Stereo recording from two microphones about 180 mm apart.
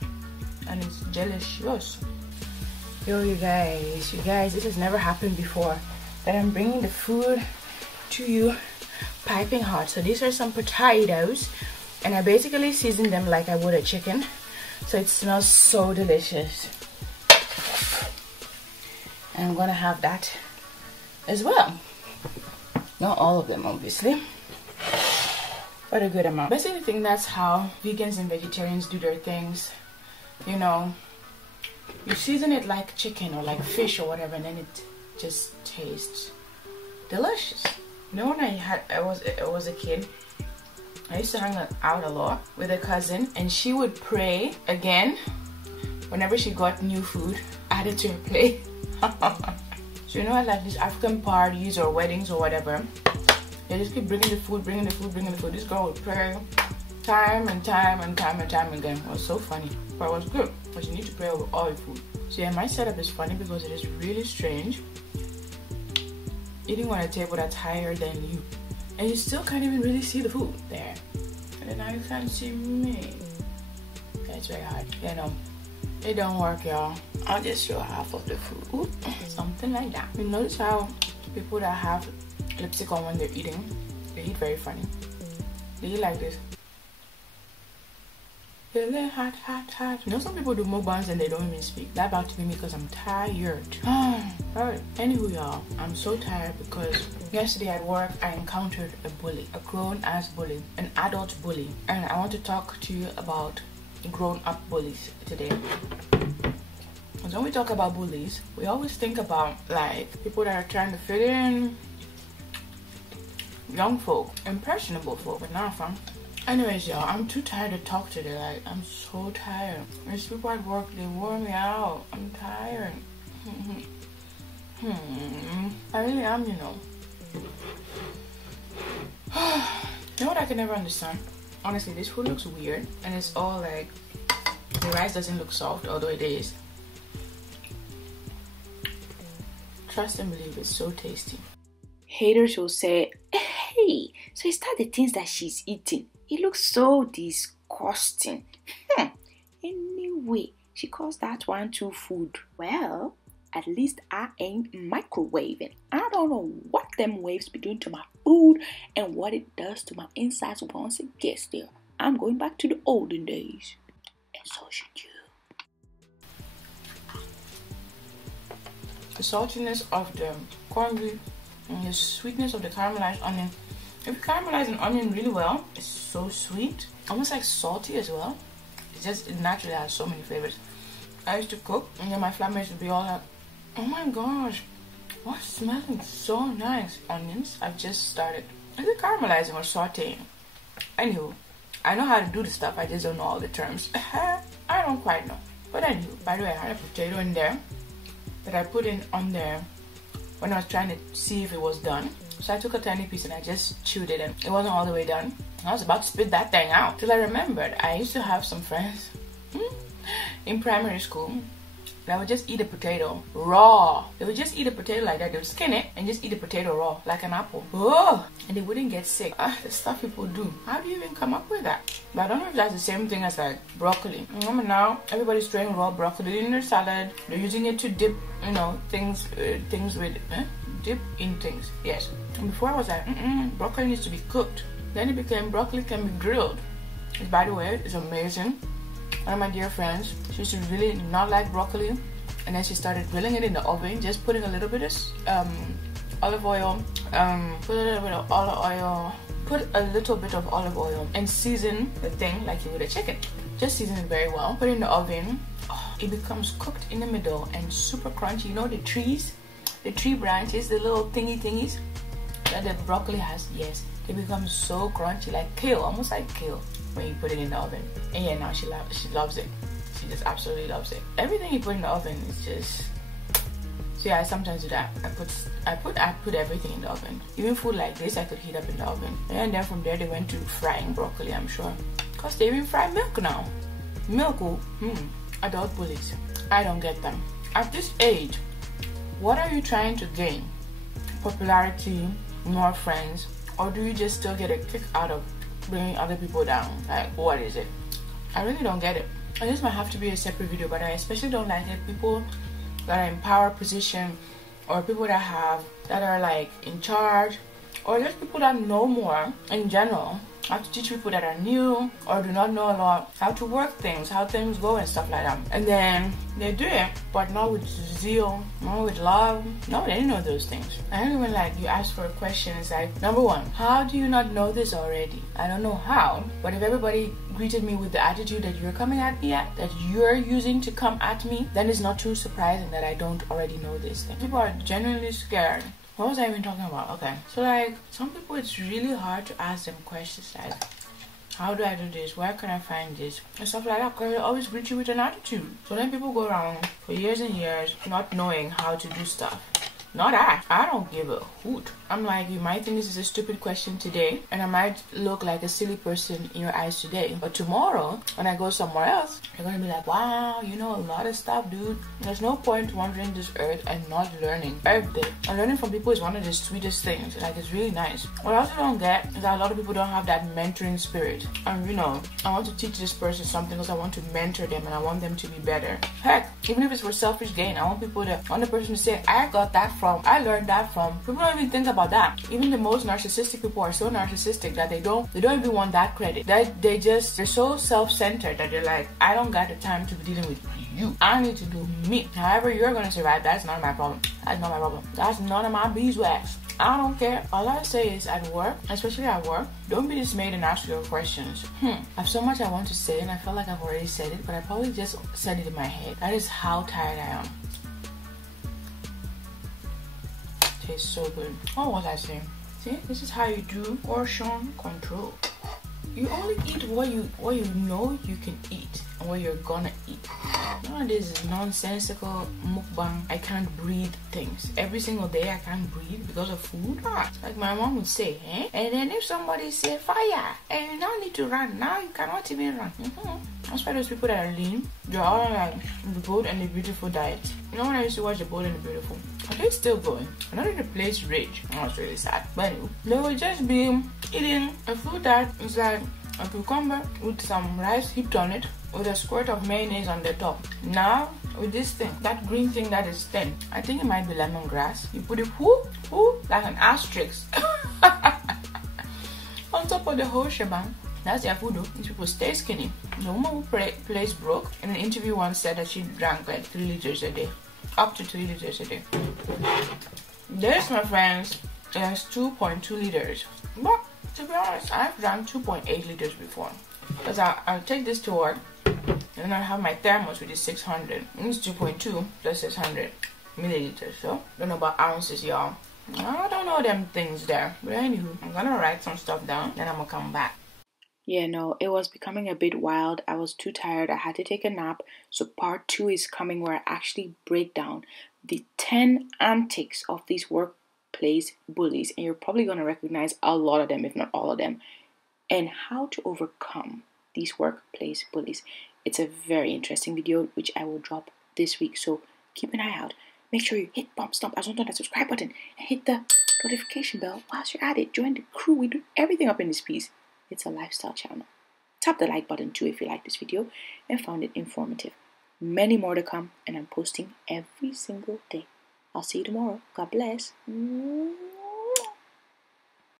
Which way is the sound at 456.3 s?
10° left (ahead or behind).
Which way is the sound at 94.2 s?
15° left (ahead or behind).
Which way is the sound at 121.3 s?
10° left (ahead or behind).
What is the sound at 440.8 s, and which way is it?
Speech, 5° left (ahead or behind).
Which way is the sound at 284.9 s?
Centre (ahead or behind).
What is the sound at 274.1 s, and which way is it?
Speech, 5° left (ahead or behind).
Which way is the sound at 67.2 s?
15° left (ahead or behind).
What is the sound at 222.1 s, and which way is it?
Speech, 10° left (ahead or behind).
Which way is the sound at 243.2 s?
5° left (ahead or behind).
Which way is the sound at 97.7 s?
15° left (ahead or behind).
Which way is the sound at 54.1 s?
15° left (ahead or behind).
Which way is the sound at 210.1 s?
10° left (ahead or behind).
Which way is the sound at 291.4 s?
15° left (ahead or behind).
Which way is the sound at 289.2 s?
5° left (ahead or behind).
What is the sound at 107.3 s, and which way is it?
Speech, 5° left (ahead or behind).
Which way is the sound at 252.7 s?
10° left (ahead or behind).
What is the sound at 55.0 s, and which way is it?
Speech, centre (ahead or behind).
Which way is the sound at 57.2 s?
10° left (ahead or behind).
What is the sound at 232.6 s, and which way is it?
A woman's voice, 10° left (ahead or behind).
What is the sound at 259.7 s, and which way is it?
Speech, 10° left (ahead or behind).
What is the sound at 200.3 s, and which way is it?
Speech, 15° left (ahead or behind).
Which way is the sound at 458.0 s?
10° left (ahead or behind).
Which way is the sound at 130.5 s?
10° left (ahead or behind).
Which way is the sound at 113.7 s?
10° left (ahead or behind).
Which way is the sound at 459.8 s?
5° left (ahead or behind).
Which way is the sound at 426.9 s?
10° left (ahead or behind).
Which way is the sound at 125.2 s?
15° left (ahead or behind).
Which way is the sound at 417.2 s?
Centre (ahead or behind).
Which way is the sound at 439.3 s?
5° left (ahead or behind).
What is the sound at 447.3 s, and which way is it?
Speech, 10° left (ahead or behind).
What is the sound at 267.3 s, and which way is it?
A woman's voice, centre (ahead or behind).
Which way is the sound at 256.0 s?
Centre (ahead or behind).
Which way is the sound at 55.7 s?
15° left (ahead or behind).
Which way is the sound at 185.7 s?
10° left (ahead or behind).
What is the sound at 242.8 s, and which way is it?
A woman's voice, 15° left (ahead or behind).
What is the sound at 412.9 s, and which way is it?
Speech, 5° left (ahead or behind).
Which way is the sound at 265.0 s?
15° left (ahead or behind).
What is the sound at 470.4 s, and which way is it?
Speech, 10° left (ahead or behind).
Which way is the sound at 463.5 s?
10° left (ahead or behind).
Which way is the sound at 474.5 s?
10° left (ahead or behind).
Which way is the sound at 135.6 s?
Centre (ahead or behind).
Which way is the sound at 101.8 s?
10° left (ahead or behind).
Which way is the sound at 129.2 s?
Centre (ahead or behind).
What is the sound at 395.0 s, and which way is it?
A woman's voice, 10° left (ahead or behind).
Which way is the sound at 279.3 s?
10° left (ahead or behind).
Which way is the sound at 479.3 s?
10° left (ahead or behind).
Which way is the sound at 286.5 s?
10° left (ahead or behind).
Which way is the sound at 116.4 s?
10° left (ahead or behind).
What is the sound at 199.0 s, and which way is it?
Speech, 5° left (ahead or behind).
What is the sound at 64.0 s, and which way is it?
Music, 10° left (ahead or behind).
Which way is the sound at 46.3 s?
Centre (ahead or behind).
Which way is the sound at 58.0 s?
Centre (ahead or behind).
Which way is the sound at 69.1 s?
10° left (ahead or behind).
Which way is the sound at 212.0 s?
10° left (ahead or behind).